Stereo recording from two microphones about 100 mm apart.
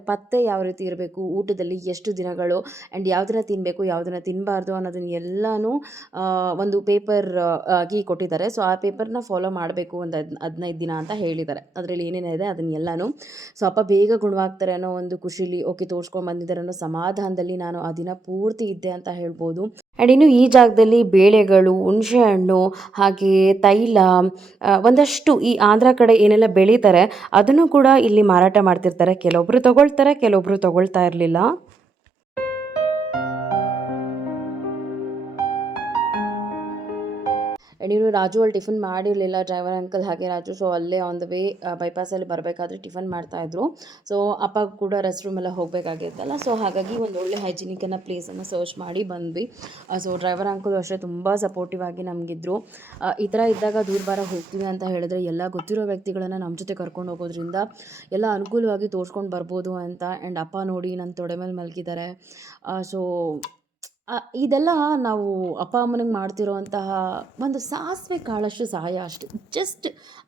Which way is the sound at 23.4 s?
Centre (ahead or behind).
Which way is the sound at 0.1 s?
20° right (ahead or behind).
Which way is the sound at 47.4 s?
90° right.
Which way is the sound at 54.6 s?
40° right (ahead or behind).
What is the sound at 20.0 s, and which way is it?
Speech, 5° right (ahead or behind).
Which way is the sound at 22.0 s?
5° right (ahead or behind).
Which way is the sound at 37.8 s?
40° right (ahead or behind).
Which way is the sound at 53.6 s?
5° left (ahead or behind).